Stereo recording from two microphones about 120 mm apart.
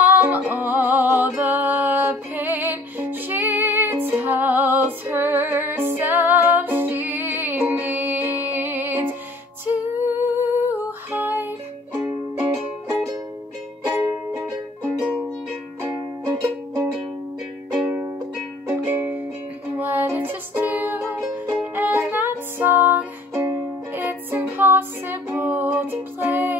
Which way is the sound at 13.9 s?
20° right (ahead or behind).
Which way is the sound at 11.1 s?
15° right (ahead or behind).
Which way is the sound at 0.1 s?
15° right (ahead or behind).